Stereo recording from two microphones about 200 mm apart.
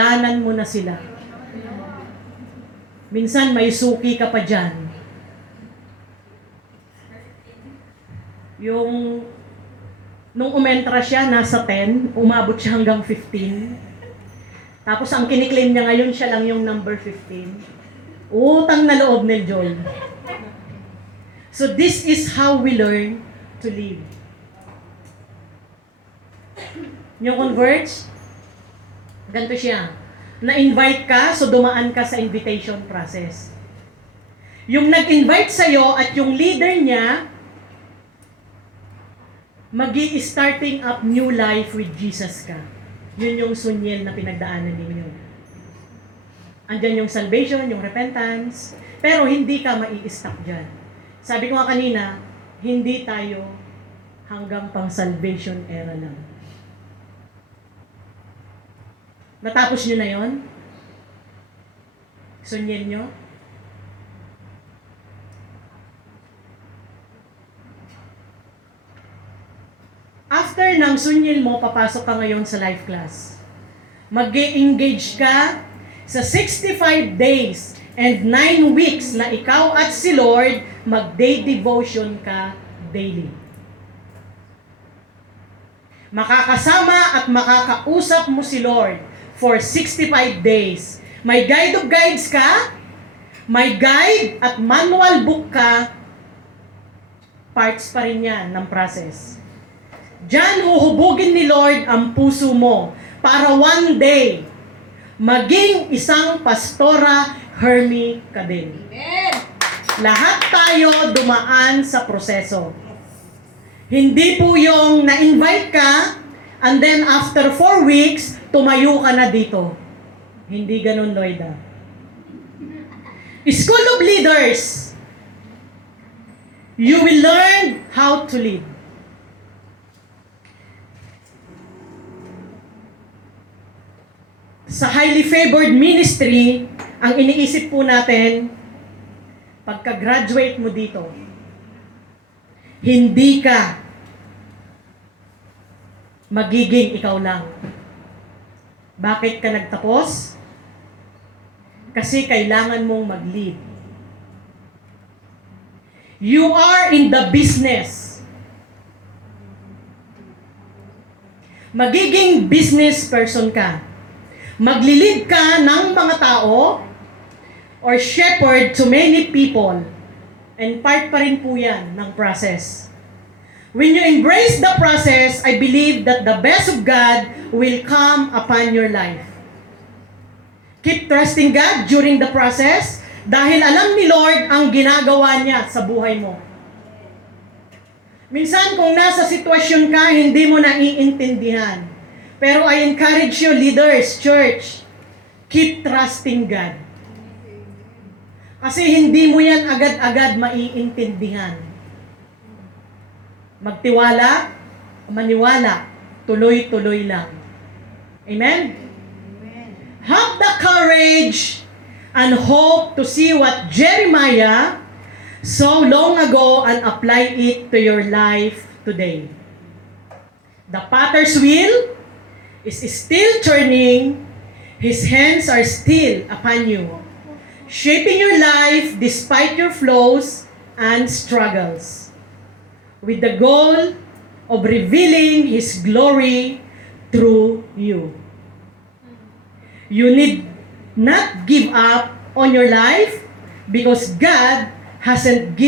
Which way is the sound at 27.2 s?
55° right (ahead or behind).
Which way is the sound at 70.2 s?
55° right (ahead or behind).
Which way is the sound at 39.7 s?
60° right (ahead or behind).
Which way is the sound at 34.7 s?
55° right (ahead or behind).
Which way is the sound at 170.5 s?
55° right (ahead or behind).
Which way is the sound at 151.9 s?
55° right (ahead or behind).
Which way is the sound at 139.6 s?
55° right (ahead or behind).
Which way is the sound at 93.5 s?
55° right (ahead or behind).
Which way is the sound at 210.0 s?
60° right (ahead or behind).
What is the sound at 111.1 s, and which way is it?
A woman's voice, 60° right (ahead or behind).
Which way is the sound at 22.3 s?
55° right (ahead or behind).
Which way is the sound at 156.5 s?
55° right (ahead or behind).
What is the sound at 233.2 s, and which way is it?
A woman's voice, 55° right (ahead or behind).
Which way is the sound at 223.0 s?
55° right (ahead or behind).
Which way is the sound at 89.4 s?
55° right (ahead or behind).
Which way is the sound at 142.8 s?
55° right (ahead or behind).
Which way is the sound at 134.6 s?
55° right (ahead or behind).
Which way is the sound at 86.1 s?
55° right (ahead or behind).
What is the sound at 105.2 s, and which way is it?
A woman's voice, 55° right (ahead or behind).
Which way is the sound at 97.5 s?
55° right (ahead or behind).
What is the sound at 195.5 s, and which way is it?
A woman's voice, 55° right (ahead or behind).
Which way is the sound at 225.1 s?
55° right (ahead or behind).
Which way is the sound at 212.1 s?
55° right (ahead or behind).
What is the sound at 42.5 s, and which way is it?
Speech, 55° right (ahead or behind).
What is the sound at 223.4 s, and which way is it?
A woman's voice, 60° right (ahead or behind).